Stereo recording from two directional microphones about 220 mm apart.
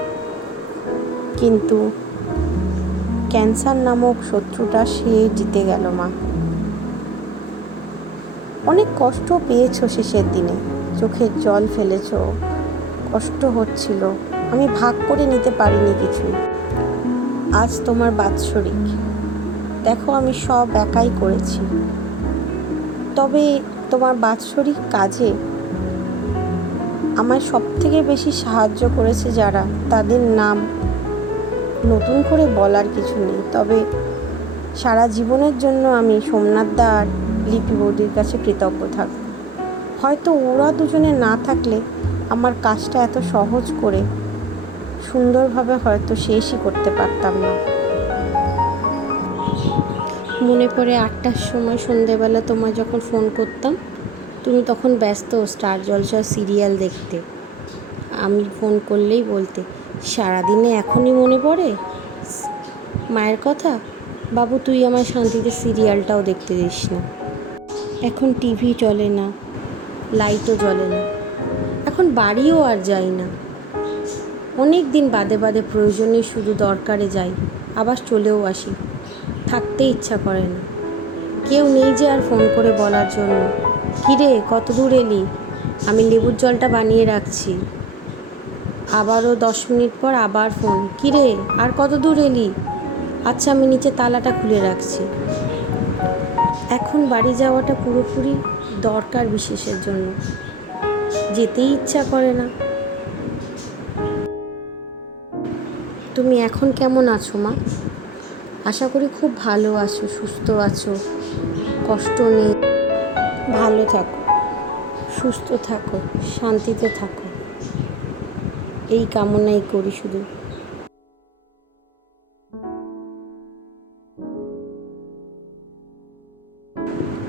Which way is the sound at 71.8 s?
30° right (ahead or behind).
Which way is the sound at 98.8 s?
20° right (ahead or behind).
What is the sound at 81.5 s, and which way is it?
A woman's voice, 25° right (ahead or behind).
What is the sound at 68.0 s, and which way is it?
Speech, 30° right (ahead or behind).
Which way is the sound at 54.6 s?
30° right (ahead or behind).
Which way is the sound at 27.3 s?
20° right (ahead or behind).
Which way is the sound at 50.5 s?
35° right (ahead or behind).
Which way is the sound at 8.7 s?
20° right (ahead or behind).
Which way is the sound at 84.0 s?
30° right (ahead or behind).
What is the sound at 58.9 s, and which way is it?
A woman's voice, 30° right (ahead or behind).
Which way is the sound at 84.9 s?
25° right (ahead or behind).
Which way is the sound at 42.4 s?
20° right (ahead or behind).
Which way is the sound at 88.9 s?
30° right (ahead or behind).